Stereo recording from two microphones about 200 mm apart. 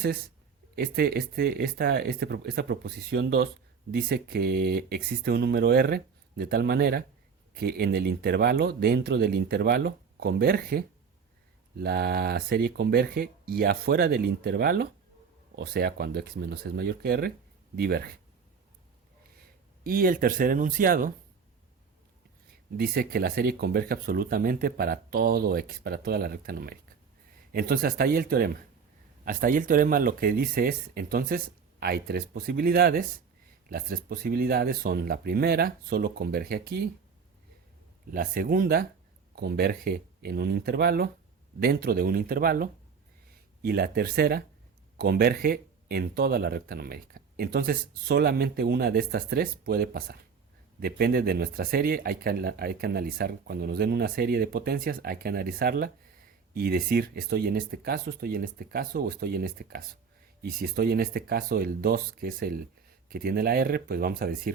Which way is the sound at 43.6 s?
50° right (ahead or behind).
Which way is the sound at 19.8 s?
45° right (ahead or behind).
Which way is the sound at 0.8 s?
50° right (ahead or behind).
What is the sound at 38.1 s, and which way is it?
Speech, 45° right (ahead or behind).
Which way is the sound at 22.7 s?
50° right (ahead or behind).